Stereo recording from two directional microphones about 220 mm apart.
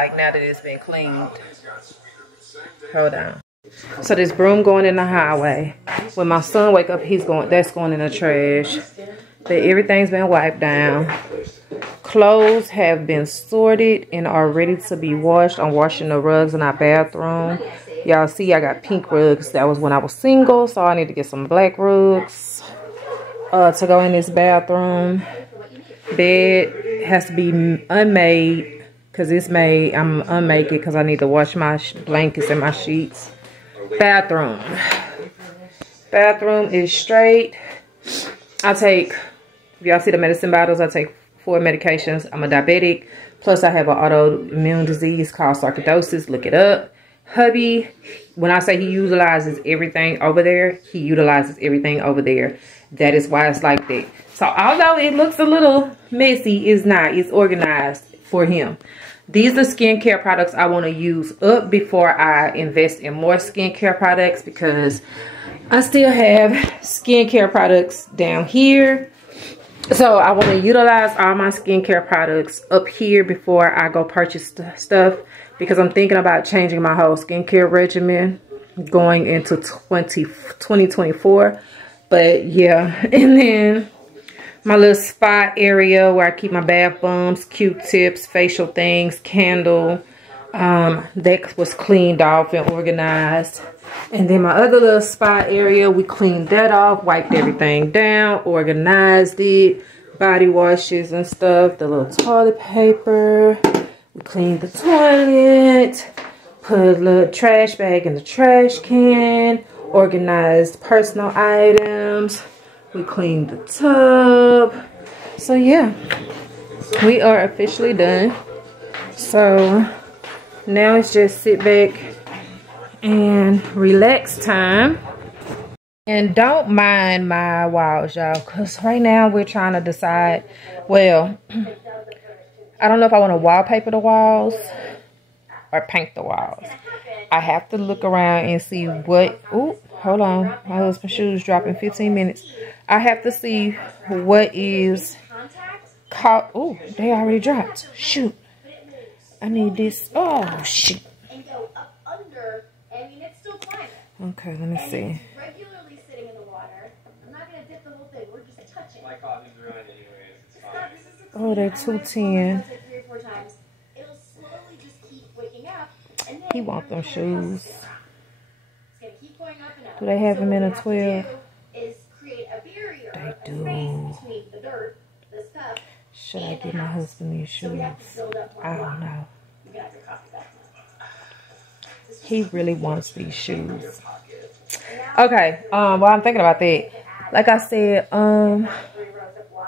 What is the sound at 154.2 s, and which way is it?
A woman's voice, 10° left (ahead or behind).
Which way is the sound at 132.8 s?
5° left (ahead or behind).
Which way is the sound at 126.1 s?
5° left (ahead or behind).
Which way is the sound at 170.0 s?
10° left (ahead or behind).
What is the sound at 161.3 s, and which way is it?
A woman's voice, 15° left (ahead or behind).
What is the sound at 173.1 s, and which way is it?
Speech, 10° left (ahead or behind).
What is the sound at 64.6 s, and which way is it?
A woman's voice, 20° right (ahead or behind).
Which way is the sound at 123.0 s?
5° right (ahead or behind).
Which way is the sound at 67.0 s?
5° left (ahead or behind).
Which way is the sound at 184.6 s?
5° left (ahead or behind).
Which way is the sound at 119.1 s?
15° right (ahead or behind).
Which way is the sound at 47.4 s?
5° right (ahead or behind).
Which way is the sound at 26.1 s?
5° right (ahead or behind).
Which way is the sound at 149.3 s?
5° left (ahead or behind).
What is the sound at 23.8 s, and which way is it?
Speech, 15° right (ahead or behind).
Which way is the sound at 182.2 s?
5° left (ahead or behind).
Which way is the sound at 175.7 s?
10° left (ahead or behind).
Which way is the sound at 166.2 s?
10° left (ahead or behind).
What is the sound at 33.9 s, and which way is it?
Speech, 10° right (ahead or behind).